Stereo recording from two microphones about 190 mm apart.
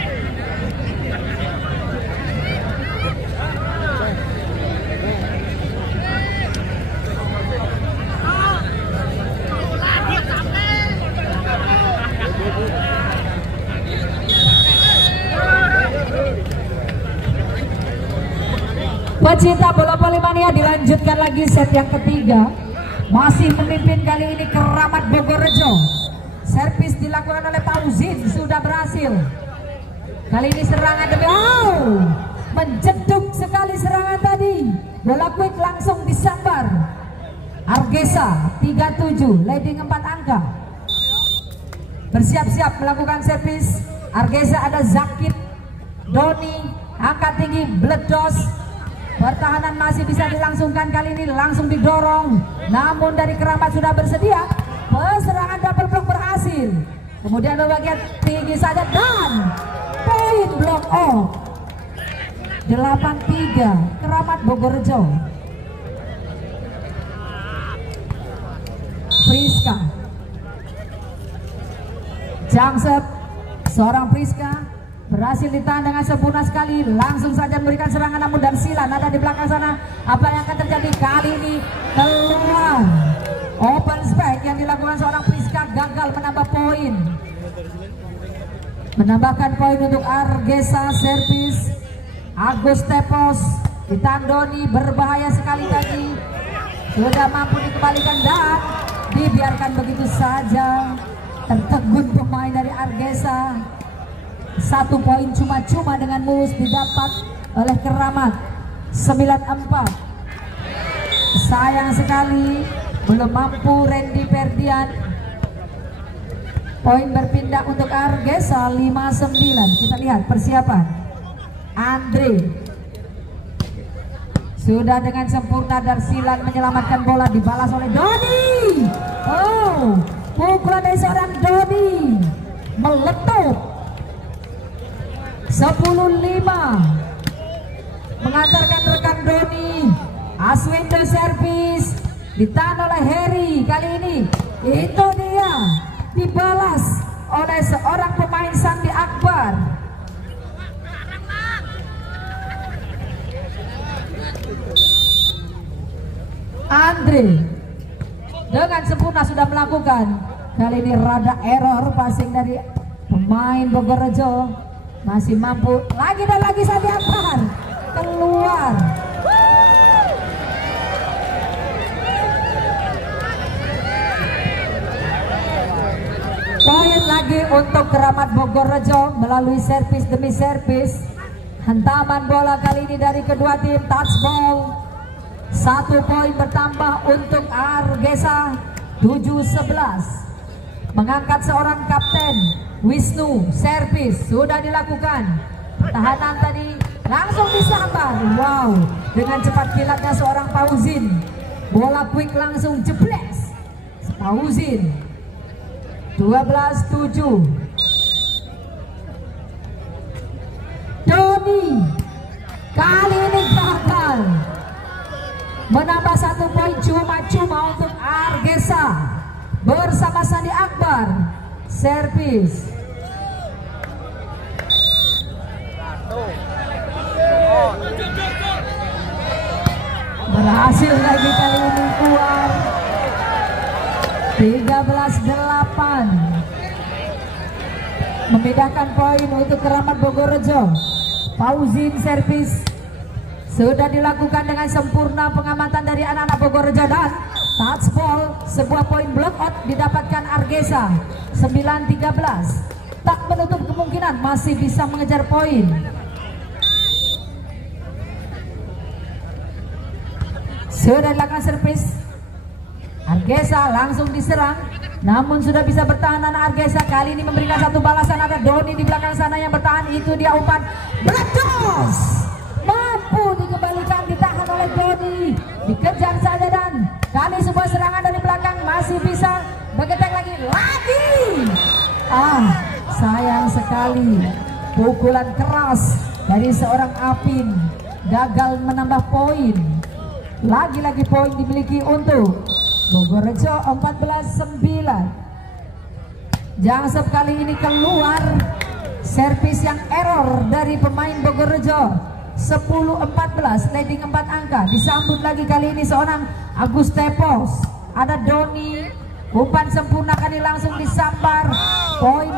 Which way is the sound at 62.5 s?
45° left (ahead or behind).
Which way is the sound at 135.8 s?
50° left (ahead or behind).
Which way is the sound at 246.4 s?
55° left (ahead or behind).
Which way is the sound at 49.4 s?
60° left (ahead or behind).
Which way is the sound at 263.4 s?
55° left (ahead or behind).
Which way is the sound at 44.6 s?
55° left (ahead or behind).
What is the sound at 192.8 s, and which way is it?
A woman's voice, 55° left (ahead or behind).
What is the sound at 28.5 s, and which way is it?
Music, 55° left (ahead or behind).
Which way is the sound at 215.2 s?
40° left (ahead or behind).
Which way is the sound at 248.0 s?
50° left (ahead or behind).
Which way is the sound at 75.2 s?
55° left (ahead or behind).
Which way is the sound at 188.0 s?
55° left (ahead or behind).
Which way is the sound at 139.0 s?
60° left (ahead or behind).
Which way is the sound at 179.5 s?
55° left (ahead or behind).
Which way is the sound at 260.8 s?
50° left (ahead or behind).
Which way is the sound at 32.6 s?
55° left (ahead or behind).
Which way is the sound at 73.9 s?
45° left (ahead or behind).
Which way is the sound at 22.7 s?
65° right (ahead or behind).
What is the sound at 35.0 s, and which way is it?
A woman's voice, 55° left (ahead or behind).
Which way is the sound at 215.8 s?
55° left (ahead or behind).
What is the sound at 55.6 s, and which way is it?
Music, 55° left (ahead or behind).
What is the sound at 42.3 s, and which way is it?
Music, 55° left (ahead or behind).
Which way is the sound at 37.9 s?
55° left (ahead or behind).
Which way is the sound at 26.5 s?
55° left (ahead or behind).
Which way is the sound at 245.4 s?
55° left (ahead or behind).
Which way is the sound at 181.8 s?
55° left (ahead or behind).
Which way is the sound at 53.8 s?
55° left (ahead or behind).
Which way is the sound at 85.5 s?
55° left (ahead or behind).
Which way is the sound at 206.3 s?
55° left (ahead or behind).